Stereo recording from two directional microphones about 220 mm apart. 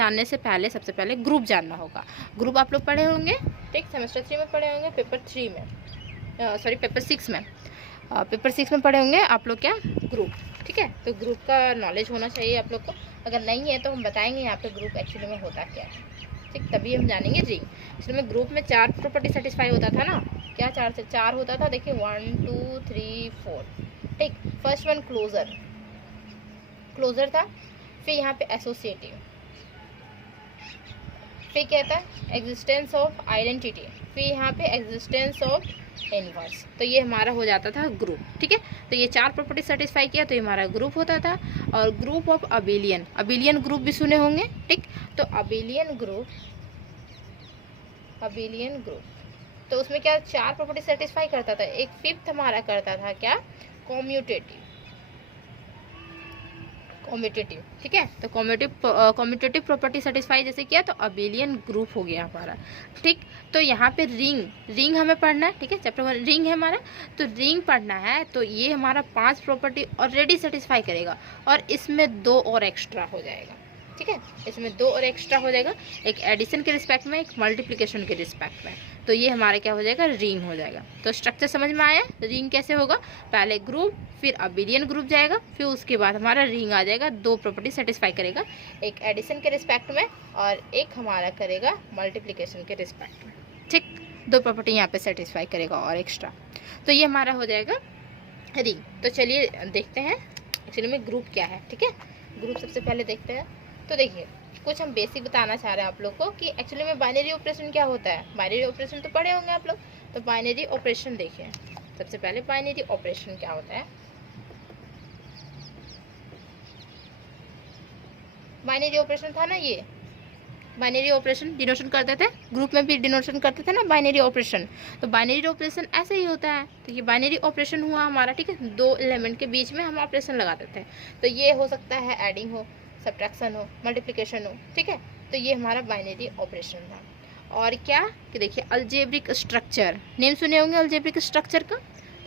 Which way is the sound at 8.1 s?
35° right (ahead or behind).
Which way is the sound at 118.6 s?
40° right (ahead or behind).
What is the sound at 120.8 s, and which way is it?
A woman's voice, 45° right (ahead or behind).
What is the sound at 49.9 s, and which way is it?
A woman's voice, 35° right (ahead or behind).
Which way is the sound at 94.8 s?
40° right (ahead or behind).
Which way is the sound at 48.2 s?
40° right (ahead or behind).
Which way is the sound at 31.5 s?
35° right (ahead or behind).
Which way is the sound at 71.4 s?
50° right (ahead or behind).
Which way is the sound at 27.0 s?
35° right (ahead or behind).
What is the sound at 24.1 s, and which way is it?
A woman's voice, 35° right (ahead or behind).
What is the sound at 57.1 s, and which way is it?
Speech, 35° right (ahead or behind).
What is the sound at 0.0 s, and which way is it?
A woman's voice, 50° right (ahead or behind).